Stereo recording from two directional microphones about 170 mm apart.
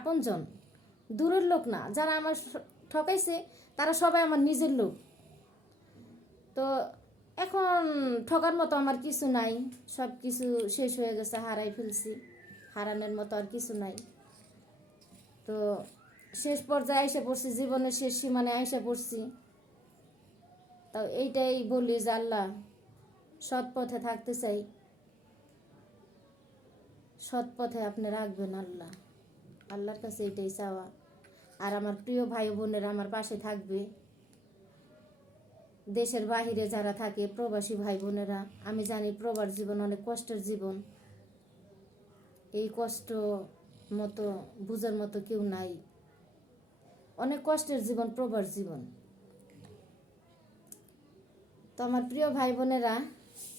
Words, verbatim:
আপনজন, দূরের লোক না। যারা আমার ঠকাইছে তারা সবাই আমার নিজের লোক। তো এখন ঠকার মতো আমার কিছু নাই, সব কিছু শেষ হয়ে গেছে, হারাই ফেলছি, হারানোর মতো আর কিছু নাই। তো শেষ পর্যায়ে আইসা পড়ছি, জীবনের শেষ সীমানে আইসা পড়ছি। তো এইটাই বলি যে আল্লাহ, সৎ পথে থাকতে চাই, সৎ পথে আপনি রাখবেন আল্লাহ। আল্লাহর কাছে এইটাই চাওয়া। আর আমার প্রিয় ভাই বোনেরা আমার পাশে থাকবে। দেশের বাহিরে যারা থাকে, প্রবাসী ভাই বোনেরা, আমি জানি প্রবাস জীবন অনেক কষ্টের জীবন। এই কষ্ট মতো বুঝার মতো কেউ নাই। অনেক কষ্টের জীবন প্রবাস জীবন। তো আমার প্রিয় ভাই বোনেরা,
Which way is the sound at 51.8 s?
20° left (ahead or behind).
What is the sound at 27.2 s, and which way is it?
A woman's voice, 20° left (ahead or behind).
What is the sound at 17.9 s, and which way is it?
A woman's voice, 20° left (ahead or behind).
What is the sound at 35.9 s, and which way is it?
A woman's voice, 15° left (ahead or behind).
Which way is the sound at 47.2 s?
20° left (ahead or behind).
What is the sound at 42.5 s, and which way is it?
A woman's voice, 15° left (ahead or behind).